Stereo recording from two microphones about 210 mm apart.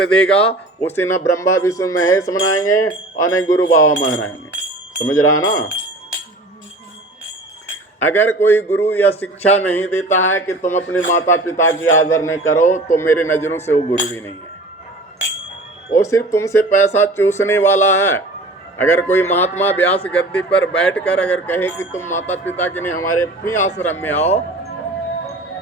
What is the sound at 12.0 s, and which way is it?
A man's voice, 15° left (ahead or behind).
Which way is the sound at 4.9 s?
15° left (ahead or behind).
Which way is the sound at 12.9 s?
10° left (ahead or behind).